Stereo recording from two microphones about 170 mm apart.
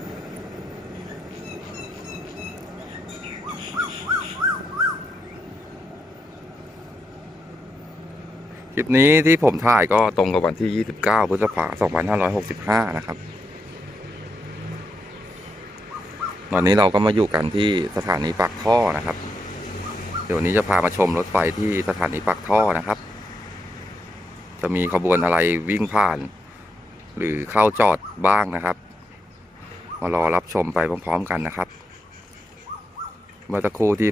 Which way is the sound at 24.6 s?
10° right (ahead or behind).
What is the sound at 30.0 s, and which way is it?
Speech, 10° right (ahead or behind).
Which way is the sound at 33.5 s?
15° right (ahead or behind).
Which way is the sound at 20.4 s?
15° right (ahead or behind).